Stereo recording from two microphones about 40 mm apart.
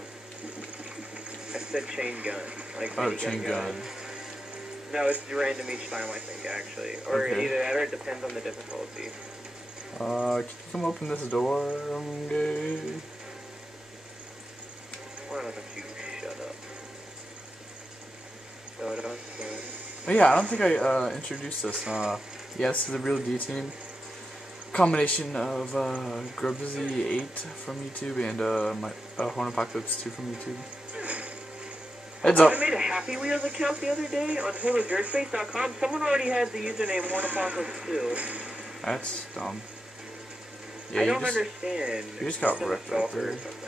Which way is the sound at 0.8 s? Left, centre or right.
Right.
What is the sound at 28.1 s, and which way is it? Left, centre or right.
Speech, centre.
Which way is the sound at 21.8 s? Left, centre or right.
Centre.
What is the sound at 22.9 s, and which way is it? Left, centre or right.
Speech, centre.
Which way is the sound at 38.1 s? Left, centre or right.
Right.